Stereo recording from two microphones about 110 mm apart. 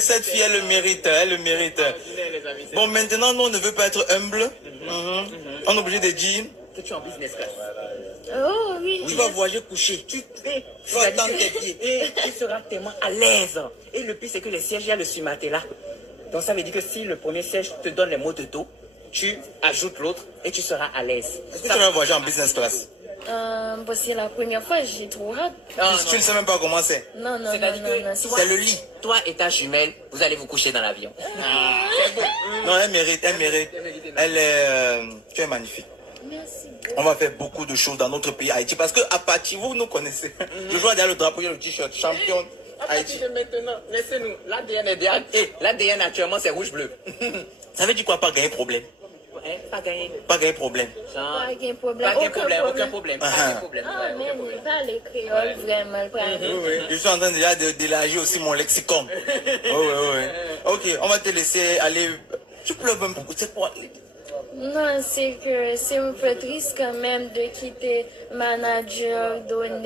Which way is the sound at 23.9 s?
60° left (ahead or behind).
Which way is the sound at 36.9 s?
40° left (ahead or behind).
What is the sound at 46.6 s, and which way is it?
Speech, 45° left (ahead or behind).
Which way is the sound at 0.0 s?
75° left (ahead or behind).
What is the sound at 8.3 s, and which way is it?
A man's voice, 90° left.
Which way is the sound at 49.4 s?
50° left (ahead or behind).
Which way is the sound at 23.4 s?
60° left (ahead or behind).